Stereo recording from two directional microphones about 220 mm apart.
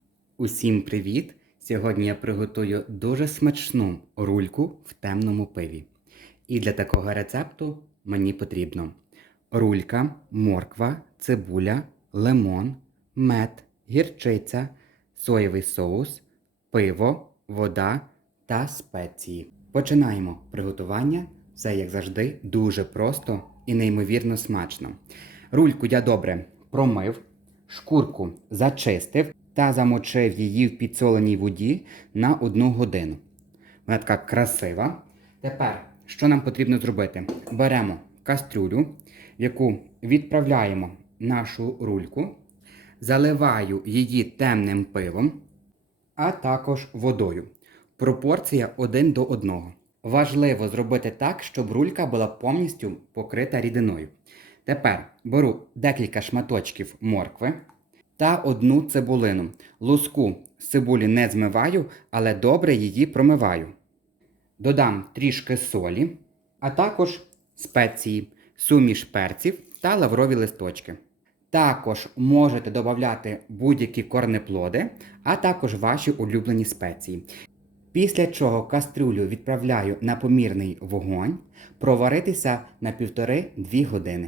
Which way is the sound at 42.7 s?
45° right (ahead or behind).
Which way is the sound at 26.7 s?
20° right (ahead or behind).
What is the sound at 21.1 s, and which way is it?
Speech, 30° right (ahead or behind).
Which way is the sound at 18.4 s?
35° right (ahead or behind).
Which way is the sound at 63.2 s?
40° right (ahead or behind).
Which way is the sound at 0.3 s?
30° right (ahead or behind).